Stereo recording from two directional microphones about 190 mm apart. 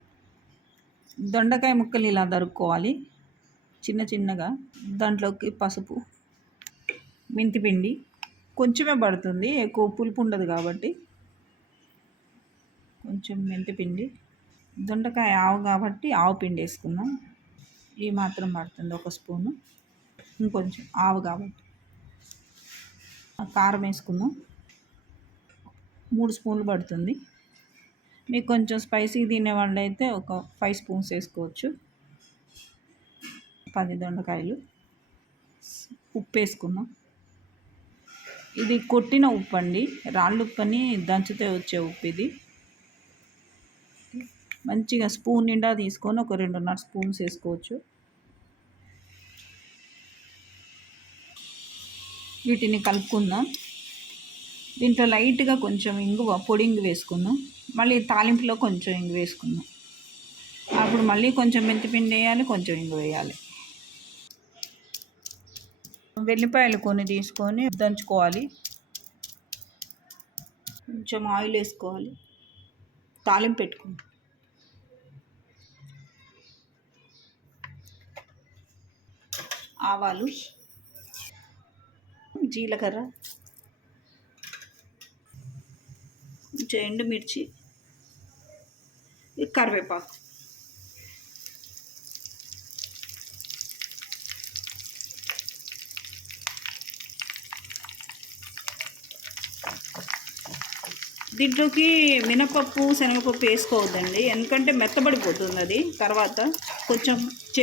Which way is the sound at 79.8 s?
35° right (ahead or behind).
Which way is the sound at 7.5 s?
30° right (ahead or behind).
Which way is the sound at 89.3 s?
35° left (ahead or behind).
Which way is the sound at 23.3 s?
30° right (ahead or behind).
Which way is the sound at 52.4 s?
25° right (ahead or behind).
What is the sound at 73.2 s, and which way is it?
Speech, 25° right (ahead or behind).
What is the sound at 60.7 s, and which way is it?
Speech, 30° right (ahead or behind).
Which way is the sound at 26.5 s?
25° right (ahead or behind).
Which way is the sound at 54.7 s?
25° right (ahead or behind).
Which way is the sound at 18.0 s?
30° right (ahead or behind).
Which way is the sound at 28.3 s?
30° right (ahead or behind).